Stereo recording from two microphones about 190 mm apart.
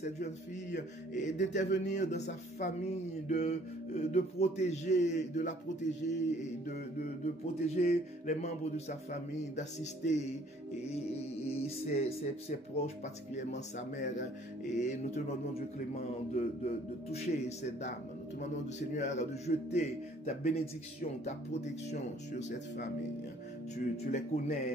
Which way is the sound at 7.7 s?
35° left (ahead or behind).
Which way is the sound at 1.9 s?
40° left (ahead or behind).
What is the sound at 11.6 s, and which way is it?
Speech, 30° left (ahead or behind).